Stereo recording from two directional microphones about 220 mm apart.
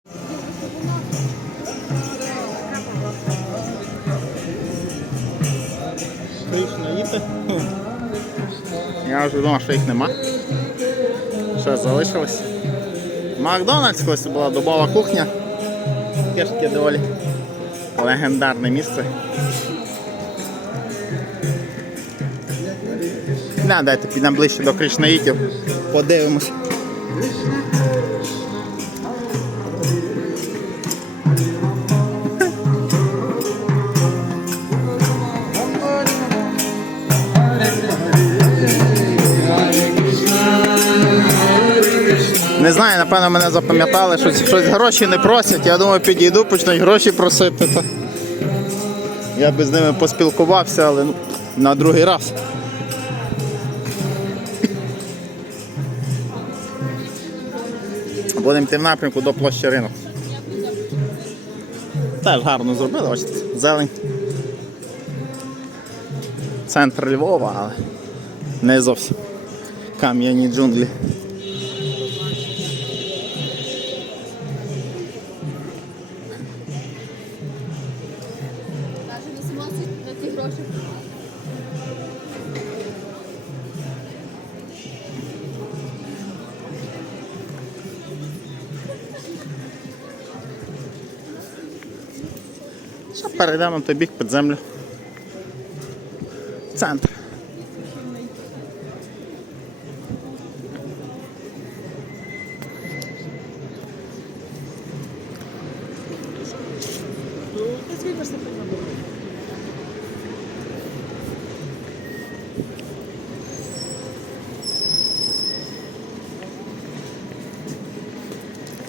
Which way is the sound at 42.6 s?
10° right (ahead or behind).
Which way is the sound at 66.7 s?
5° right (ahead or behind).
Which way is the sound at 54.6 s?
5° right (ahead or behind).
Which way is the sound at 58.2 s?
10° right (ahead or behind).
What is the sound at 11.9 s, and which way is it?
Speech, 5° right (ahead or behind).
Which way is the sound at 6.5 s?
25° right (ahead or behind).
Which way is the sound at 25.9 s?
40° right (ahead or behind).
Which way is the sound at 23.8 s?
15° right (ahead or behind).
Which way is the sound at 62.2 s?
25° right (ahead or behind).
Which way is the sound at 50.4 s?
10° right (ahead or behind).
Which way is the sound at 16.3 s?
30° right (ahead or behind).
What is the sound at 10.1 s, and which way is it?
Music, 45° right (ahead or behind).